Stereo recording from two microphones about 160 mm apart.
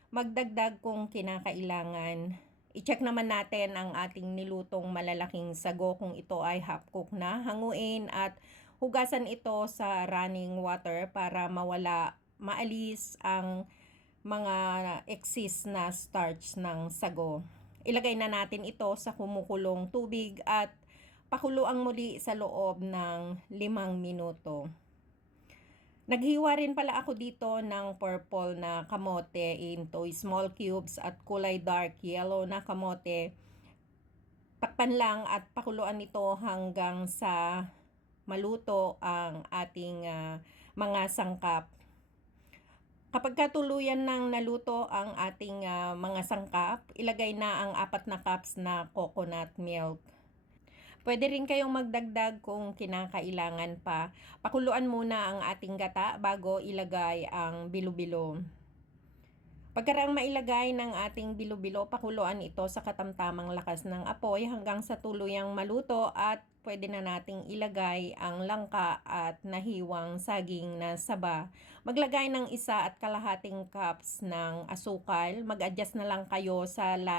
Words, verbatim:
magdagdag kung kinakailangan. I-check naman natin ang ating nilutong malalaking sago kung ito ay half cook na. Hanguin at hugasan ito sa running water para mawala, maalis ang mga excess na starch ng sago. Ilagay na natin ito sa kumukulong tubig at pakuluan muli sa loob ng limang minuto. Naghiwa rin pala ako dito ng purple na kamote into small cubes at kulay dark yellow na kamote. Takpan lang at pakuluan ito hanggang sa maluto ang ating uh, mga sangkap. Kapag katuluyan ng naluto ang ating uh, mga sangkap, ilagay na ang apat na cups na coconut milk. Pwede rin kayong magdagdag kung kinakailangan pa. Pakuluan muna ang ating gata bago ilagay ang bilo-bilo. Pagkaraang mailagay ng ating bilo-bilo, pakuluan ito sa katamtamang lakas ng apoy hanggang sa tuluyang maluto at pwede na nating ilagay ang langka at nahiwang saging na saba. Maglagay ng isa at kalahating cups ng asukal. Mag-adjust na lang kayo sa lasa.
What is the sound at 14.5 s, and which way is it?
A woman's voice, 60° right (ahead or behind).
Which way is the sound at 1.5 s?
60° right (ahead or behind).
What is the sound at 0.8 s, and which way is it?
A woman's voice, 40° right (ahead or behind).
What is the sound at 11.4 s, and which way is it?
A woman's voice, 40° right (ahead or behind).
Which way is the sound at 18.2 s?
40° right (ahead or behind).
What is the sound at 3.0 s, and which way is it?
A woman's voice, 35° right (ahead or behind).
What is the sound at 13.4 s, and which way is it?
A woman's voice, 40° right (ahead or behind).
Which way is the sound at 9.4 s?
35° right (ahead or behind).